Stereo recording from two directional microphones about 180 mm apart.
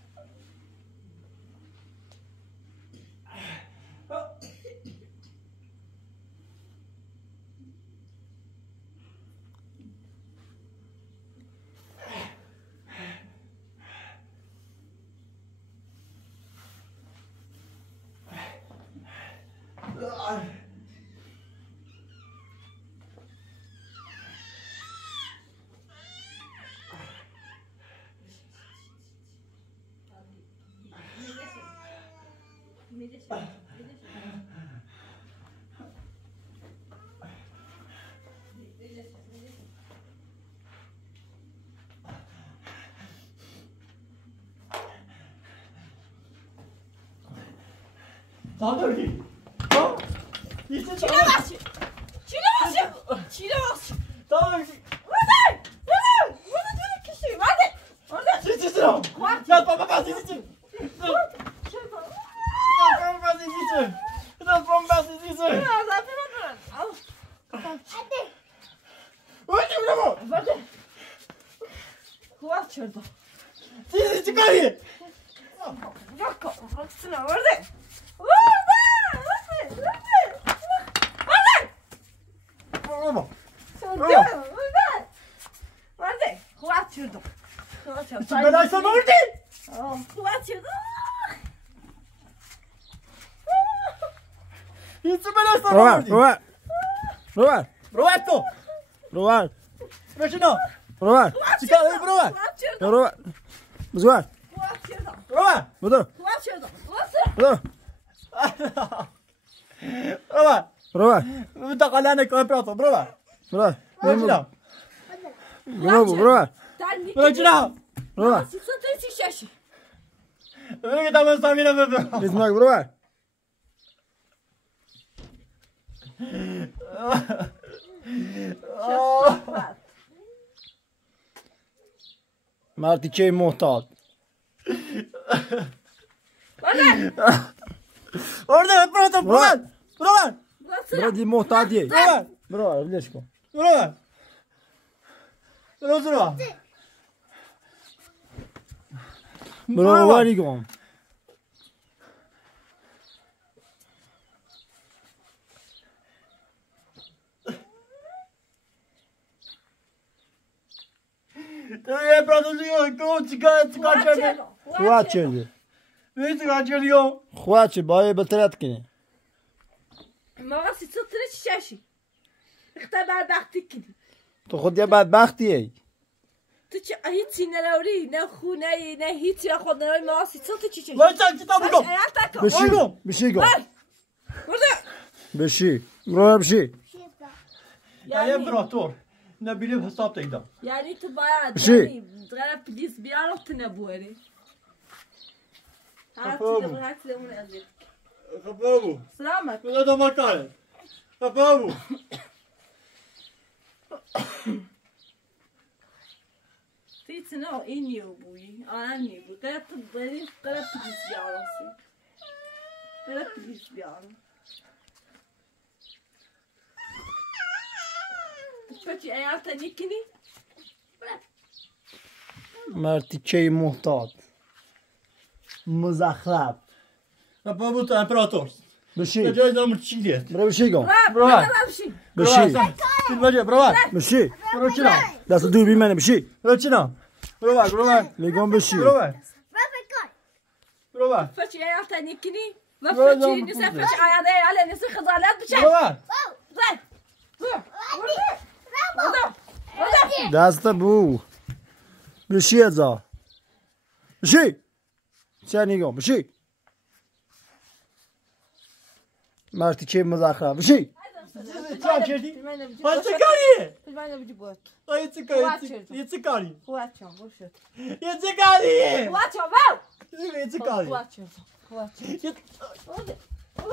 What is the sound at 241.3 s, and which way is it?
A woman's voice, 75° left (ahead or behind).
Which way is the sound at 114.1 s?
20° right (ahead or behind).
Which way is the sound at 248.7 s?
10° right (ahead or behind).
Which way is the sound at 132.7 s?
5° right (ahead or behind).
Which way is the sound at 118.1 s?
5° right (ahead or behind).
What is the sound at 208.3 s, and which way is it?
A woman's voice, 60° left (ahead or behind).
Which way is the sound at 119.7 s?
10° right (ahead or behind).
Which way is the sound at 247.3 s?
20° left (ahead or behind).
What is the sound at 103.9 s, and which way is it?
Speech, 25° right (ahead or behind).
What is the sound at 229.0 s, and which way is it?
Speech, 20° right (ahead or behind).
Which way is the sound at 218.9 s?
30° left (ahead or behind).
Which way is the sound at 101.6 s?
20° right (ahead or behind).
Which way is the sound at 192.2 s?
70° right (ahead or behind).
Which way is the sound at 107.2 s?
50° right (ahead or behind).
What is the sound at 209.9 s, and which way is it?
Speech, 40° left (ahead or behind).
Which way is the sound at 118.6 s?
30° right (ahead or behind).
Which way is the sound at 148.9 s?
Centre (ahead or behind).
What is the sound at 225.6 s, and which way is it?
Speech, 15° right (ahead or behind).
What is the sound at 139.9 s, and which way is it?
Speech, 15° right (ahead or behind).